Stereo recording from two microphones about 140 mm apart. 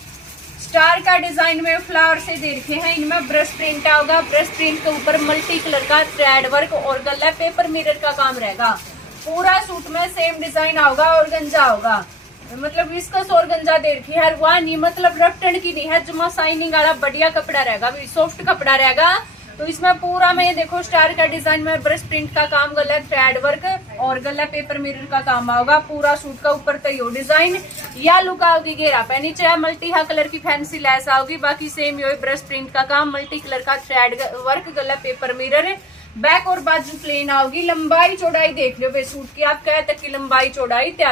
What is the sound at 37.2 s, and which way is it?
A woman's voice, 40° left (ahead or behind).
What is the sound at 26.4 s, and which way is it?
A woman's voice, 15° left (ahead or behind).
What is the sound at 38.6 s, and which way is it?
A woman's voice, 20° left (ahead or behind).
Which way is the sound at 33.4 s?
30° left (ahead or behind).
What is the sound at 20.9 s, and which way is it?
A woman's voice, 20° left (ahead or behind).